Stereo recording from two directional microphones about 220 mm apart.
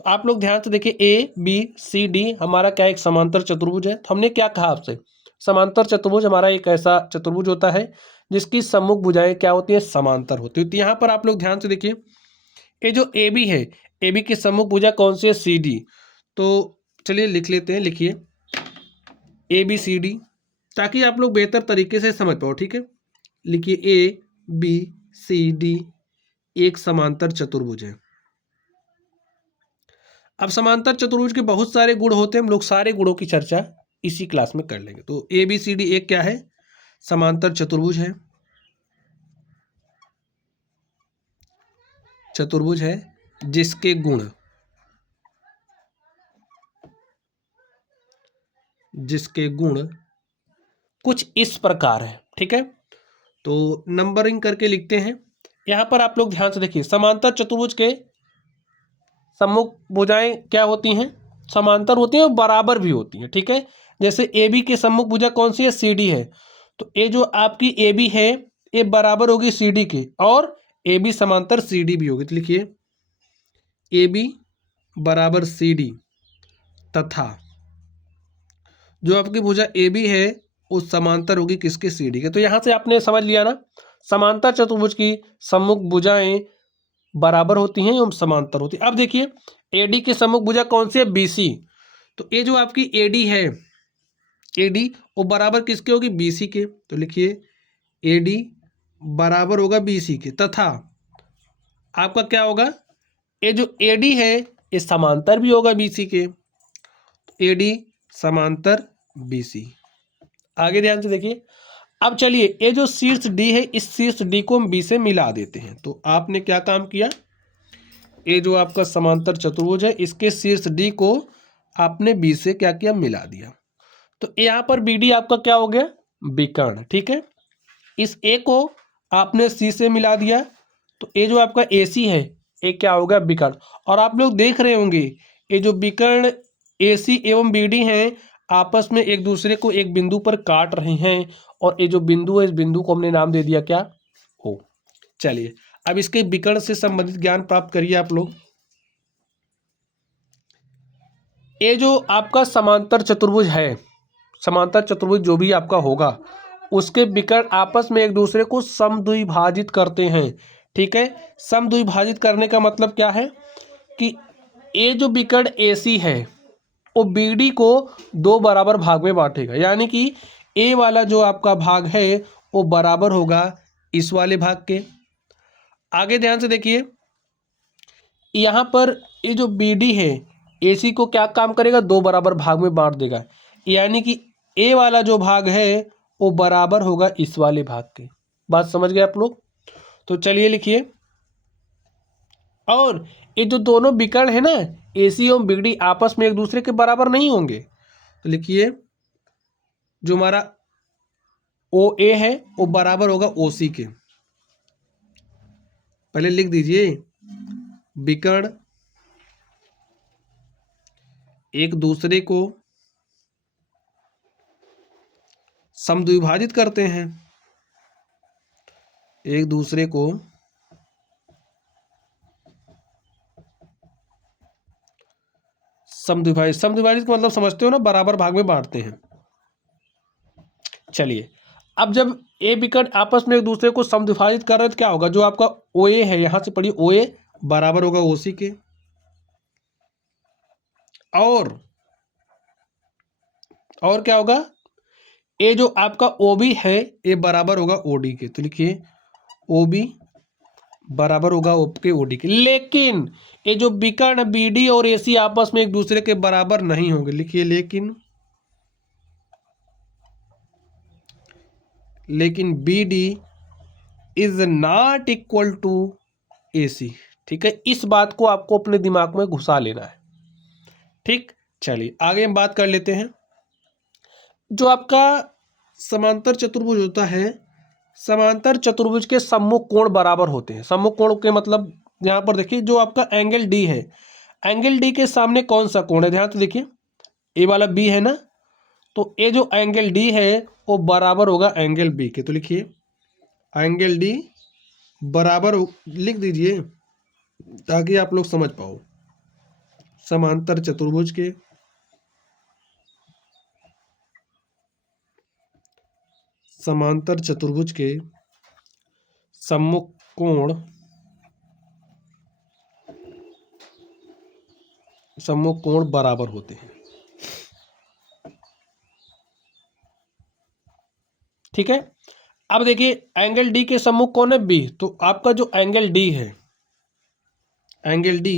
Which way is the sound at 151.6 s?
35° left (ahead or behind).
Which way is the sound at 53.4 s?
55° left (ahead or behind).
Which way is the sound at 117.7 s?
40° left (ahead or behind).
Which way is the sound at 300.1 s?
40° left (ahead or behind).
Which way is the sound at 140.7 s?
30° left (ahead or behind).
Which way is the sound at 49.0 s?
55° left (ahead or behind).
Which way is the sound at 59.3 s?
15° left (ahead or behind).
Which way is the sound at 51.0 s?
40° left (ahead or behind).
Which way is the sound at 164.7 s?
25° left (ahead or behind).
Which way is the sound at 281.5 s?
25° left (ahead or behind).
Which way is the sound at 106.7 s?
50° left (ahead or behind).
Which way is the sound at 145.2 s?
40° left (ahead or behind).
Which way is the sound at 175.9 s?
40° left (ahead or behind).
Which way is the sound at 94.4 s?
45° left (ahead or behind).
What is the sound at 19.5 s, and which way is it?
Speech, 35° left (ahead or behind).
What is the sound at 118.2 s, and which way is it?
Speech, 45° left (ahead or behind).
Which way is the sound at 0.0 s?
35° left (ahead or behind).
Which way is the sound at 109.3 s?
45° left (ahead or behind).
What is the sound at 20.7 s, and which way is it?
Speech, 55° left (ahead or behind).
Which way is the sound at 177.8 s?
25° left (ahead or behind).